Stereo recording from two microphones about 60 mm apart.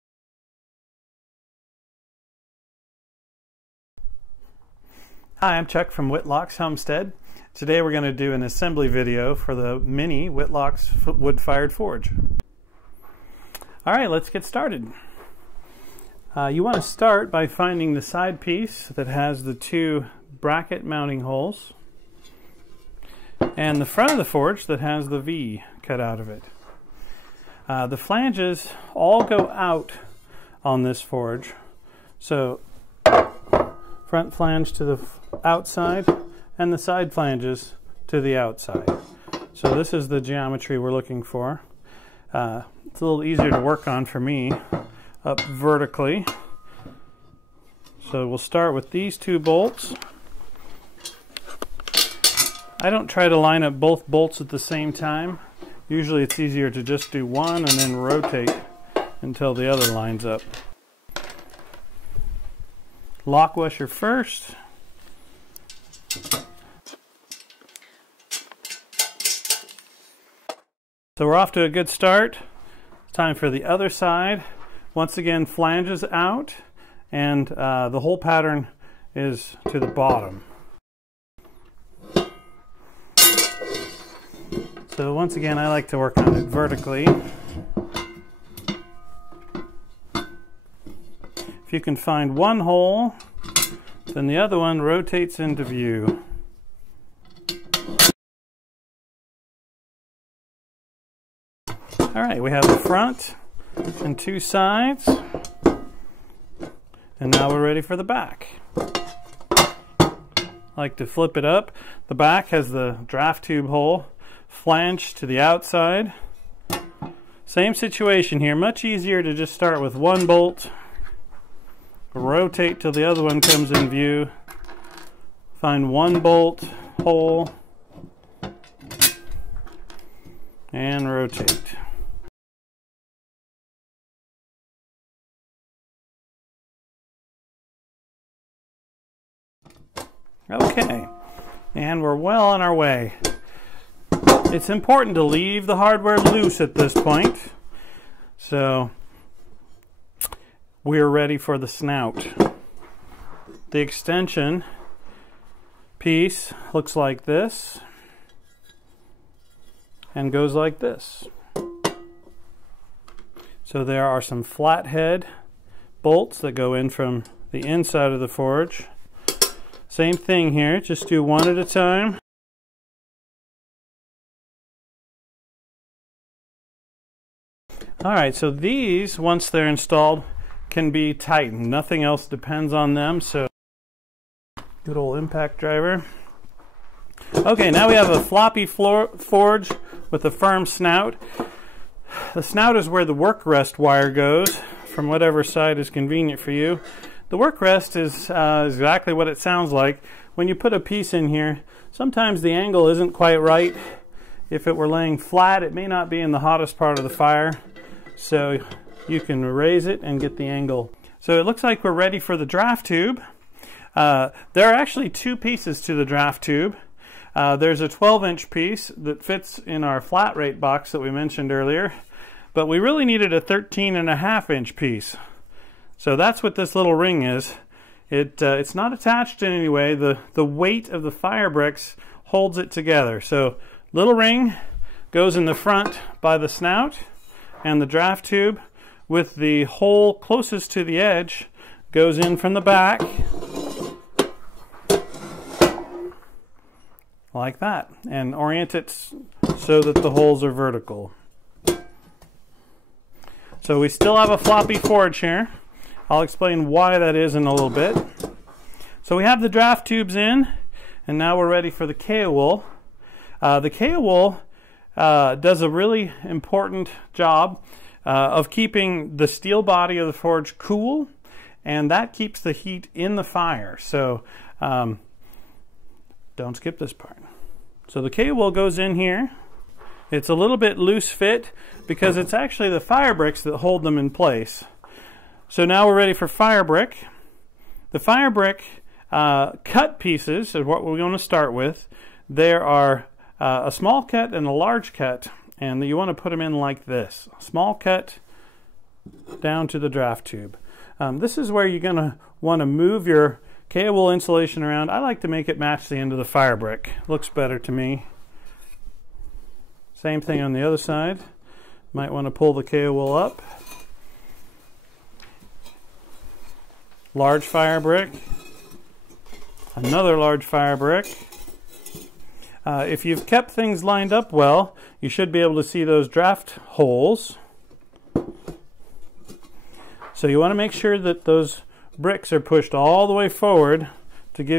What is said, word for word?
Hi, I'm Chuck from Whitlock's Homestead. Today we're going to do an assembly video for the mini Whitlock's wood-fired forge. Alright, let's get started. Uh, you want to start by finding the side piece that has the two bracket mounting holes and the front of the forge that has the V cut out of it. Uh, the flanges all go out on this forge, so front flange to the outside and the side flanges to the outside. So this is the geometry we're looking for. Uh, it's a little easier to work on for me up vertically. So we'll start with these two bolts. I don't try to line up both bolts at the same time. Usually it's easier to just do one and then rotate until the other lines up. Lock washer first. So we're off to a good start. It's time for the other side. Once again, flanges out, and uh, the whole pattern is to the bottom. So once again, I like to work on it vertically. If you can find one hole, then the other one rotates into view. All right, we have the front and two sides, and now we're ready for the back. I like to flip it up. The back has the draft tube hole, flange to the outside. Same situation here, much easier to just start with one bolt, rotate till the other one comes in view, find one bolt hole, and rotate. Okay, and we're well on our way. It's important to leave the hardware loose at this point, so we're ready for the snout. The extension piece looks like this and goes like this. So there are some flathead bolts that go in from the inside of the forge. Same thing here, just do one at a time. All right, so these, once they're installed, can be tightened. Nothing else depends on them, so good old impact driver. Okay, now we have a floppy floor forge with a firm snout. The snout is where the work rest wire goes, from whatever side is convenient for you. The work rest is uh, exactly what it sounds like. When you put a piece in here, sometimes the angle isn't quite right. If it were laying flat, it may not be in the hottest part of the fire. So you can raise it and get the angle. So it looks like we're ready for the draft tube. Uh, there are actually two pieces to the draft tube. Uh, there's a twelve inch piece that fits in our flat rate box that we mentioned earlier, but we really needed a thirteen and a half inch piece. So that's what this little ring is. It, uh, it's not attached in any way. The, the weight of the fire bricks holds it together. So little ring goes in the front by the snout, and the draft tube with the hole closest to the edge goes in from the back like that, and orient it so that the holes are vertical. So we still have a floppy forge here. I'll explain why that is in a little bit. So we have the draft tubes in, and now we're ready for the Kaowool. Uh, the Kaowool Uh, does a really important job uh, of keeping the steel body of the forge cool, and that keeps the heat in the fire. So um, don't skip this part. So the Kaowool goes in here. It's a little bit loose fit because it's actually the fire bricks that hold them in place. So now we're ready for fire brick. The fire brick uh, cut pieces is what we're going to start with. There are Uh, a small cut and a large cut, and you want to put them in like this. Small cut down to the draft tube. Um, this is where you're going to want to move your Kaowool insulation around. I like to make it match the end of the fire brick. Looks better to me. Same thing on the other side. Might want to pull the Kaowool up. Large fire brick. Another large fire brick. Uh, if you've kept things lined up well, you should be able to see those draft holes. So you want to make sure that those bricks are pushed all the way forward to give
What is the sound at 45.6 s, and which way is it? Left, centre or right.
Speech, left.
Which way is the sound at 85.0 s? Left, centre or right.
Left.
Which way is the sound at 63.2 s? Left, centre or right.
Left.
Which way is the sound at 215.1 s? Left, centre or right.
Left.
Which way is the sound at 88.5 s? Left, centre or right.
Centre.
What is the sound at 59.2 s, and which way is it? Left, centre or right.
Speech, left.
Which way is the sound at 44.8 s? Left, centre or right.
Left.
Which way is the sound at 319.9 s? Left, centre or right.
Left.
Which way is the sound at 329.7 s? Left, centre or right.
Left.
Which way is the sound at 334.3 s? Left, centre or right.
Left.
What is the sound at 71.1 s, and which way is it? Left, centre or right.
Speech, left.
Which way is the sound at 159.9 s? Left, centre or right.
Left.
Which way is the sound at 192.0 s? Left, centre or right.
Left.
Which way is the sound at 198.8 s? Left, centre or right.
Left.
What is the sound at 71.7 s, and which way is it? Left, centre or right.
Speech, left.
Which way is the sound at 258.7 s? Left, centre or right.
Left.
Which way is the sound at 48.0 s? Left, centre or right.
Left.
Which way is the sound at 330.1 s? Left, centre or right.
Left.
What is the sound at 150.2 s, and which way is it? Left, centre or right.
Speech, left.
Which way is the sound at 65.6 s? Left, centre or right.
Centre.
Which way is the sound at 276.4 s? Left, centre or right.
Left.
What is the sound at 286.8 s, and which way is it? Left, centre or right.
Speech, left.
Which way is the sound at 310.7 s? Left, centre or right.
Left.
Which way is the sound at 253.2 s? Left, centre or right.
Left.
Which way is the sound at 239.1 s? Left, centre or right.
Left.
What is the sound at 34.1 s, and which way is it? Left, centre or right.
Speech, left.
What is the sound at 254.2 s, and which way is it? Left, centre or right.
Speech, centre.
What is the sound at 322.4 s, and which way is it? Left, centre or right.
Speech, left.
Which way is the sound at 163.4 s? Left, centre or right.
Left.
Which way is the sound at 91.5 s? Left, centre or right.
Left.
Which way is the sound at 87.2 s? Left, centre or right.
Left.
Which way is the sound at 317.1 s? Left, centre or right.
Left.